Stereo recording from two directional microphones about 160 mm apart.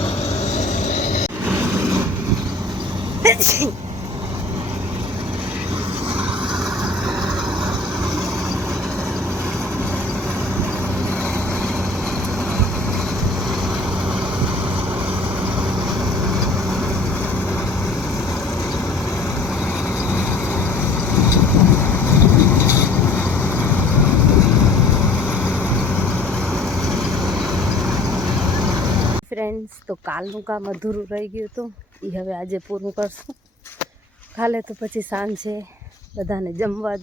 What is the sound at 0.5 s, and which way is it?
Vehicle, 50° left (ahead or behind).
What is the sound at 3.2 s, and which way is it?
Vehicle, 15° right (ahead or behind).